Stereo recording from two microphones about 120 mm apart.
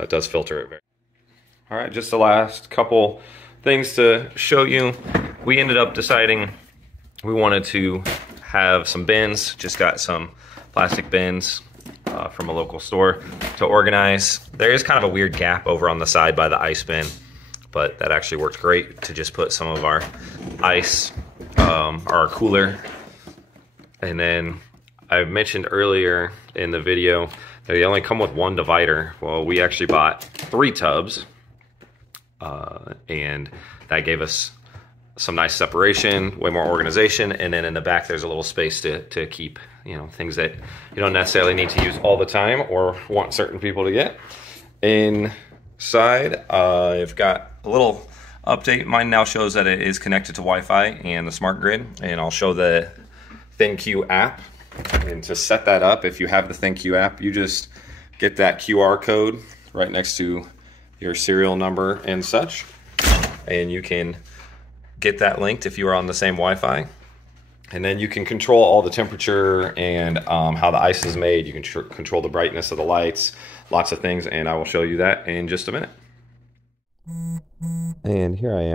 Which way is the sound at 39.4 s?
10° right (ahead or behind).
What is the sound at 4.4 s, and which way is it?
Speech, 15° right (ahead or behind).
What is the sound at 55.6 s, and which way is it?
Speech, 25° right (ahead or behind).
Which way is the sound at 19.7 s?
10° right (ahead or behind).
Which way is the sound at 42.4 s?
Centre (ahead or behind).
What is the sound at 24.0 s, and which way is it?
Speech, 15° right (ahead or behind).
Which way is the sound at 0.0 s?
15° right (ahead or behind).